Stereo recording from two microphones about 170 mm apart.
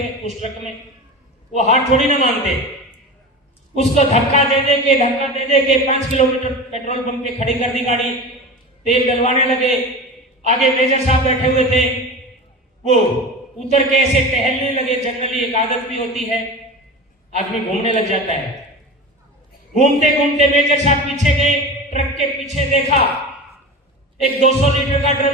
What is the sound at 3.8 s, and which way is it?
A man's voice, 40° left (ahead or behind).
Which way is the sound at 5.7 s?
40° left (ahead or behind).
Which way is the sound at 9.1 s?
40° left (ahead or behind).